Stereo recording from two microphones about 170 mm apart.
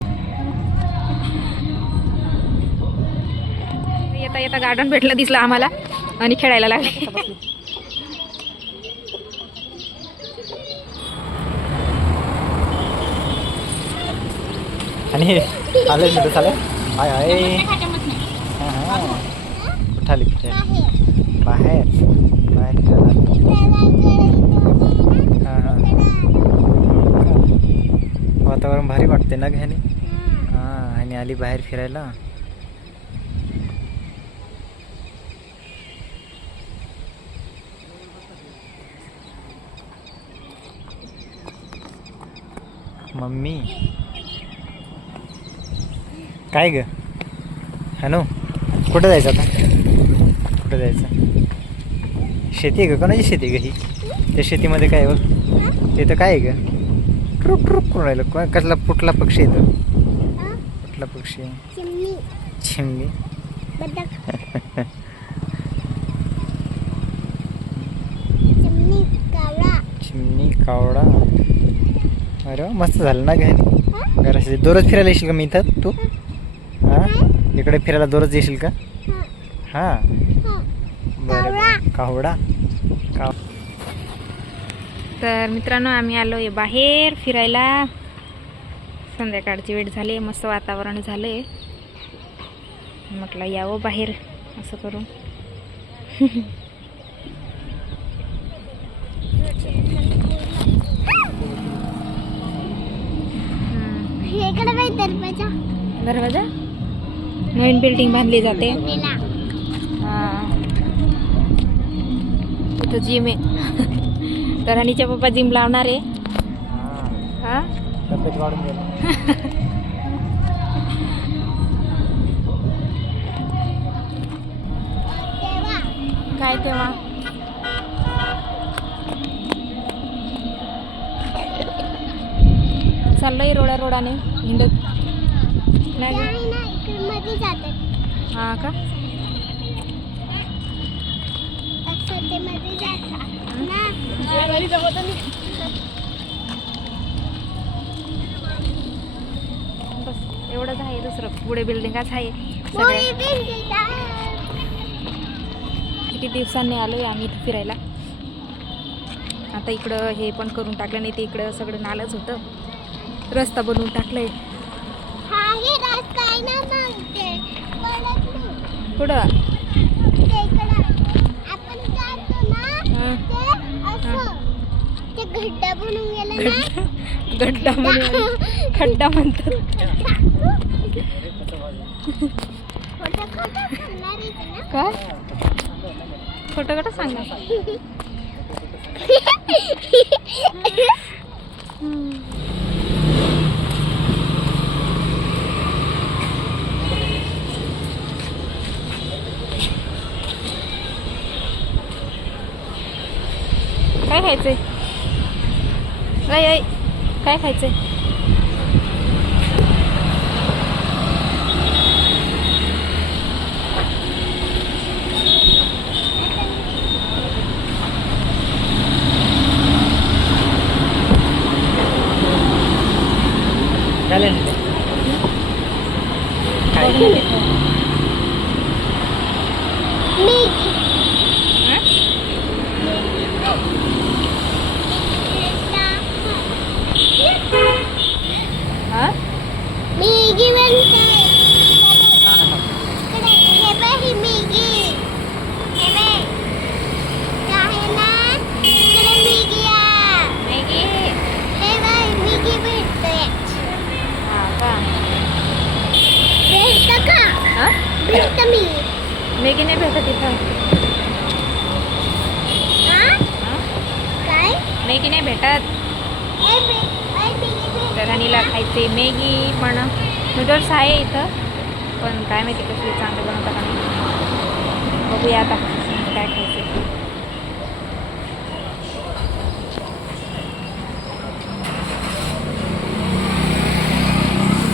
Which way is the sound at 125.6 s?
Centre (ahead or behind).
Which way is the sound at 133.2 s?
25° right (ahead or behind).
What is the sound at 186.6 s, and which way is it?
Speech, 5° right (ahead or behind).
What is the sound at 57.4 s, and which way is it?
Speech, 10° left (ahead or behind).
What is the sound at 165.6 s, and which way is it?
A child's voice, 20° right (ahead or behind).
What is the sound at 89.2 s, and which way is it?
Speech, 20° right (ahead or behind).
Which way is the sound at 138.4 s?
15° right (ahead or behind).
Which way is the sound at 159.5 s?
20° right (ahead or behind).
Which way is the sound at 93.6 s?
10° right (ahead or behind).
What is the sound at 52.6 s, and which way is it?
Speech, 10° right (ahead or behind).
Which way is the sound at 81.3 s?
15° left (ahead or behind).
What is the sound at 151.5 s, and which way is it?
Speech, 15° right (ahead or behind).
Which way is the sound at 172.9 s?
30° right (ahead or behind).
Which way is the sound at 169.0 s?
20° right (ahead or behind).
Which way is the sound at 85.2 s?
10° right (ahead or behind).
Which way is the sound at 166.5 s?
55° right (ahead or behind).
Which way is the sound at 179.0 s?
5° right (ahead or behind).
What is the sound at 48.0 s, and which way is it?
Speech, 10° right (ahead or behind).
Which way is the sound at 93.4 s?
20° right (ahead or behind).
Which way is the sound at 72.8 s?
5° right (ahead or behind).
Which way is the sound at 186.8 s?
15° left (ahead or behind).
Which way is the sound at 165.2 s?
10° right (ahead or behind).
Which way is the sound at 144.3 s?
35° left (ahead or behind).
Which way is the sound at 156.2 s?
35° right (ahead or behind).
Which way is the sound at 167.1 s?
70° right (ahead or behind).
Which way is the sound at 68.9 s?
20° left (ahead or behind).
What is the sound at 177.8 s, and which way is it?
Speech, 25° right (ahead or behind).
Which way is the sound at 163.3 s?
15° right (ahead or behind).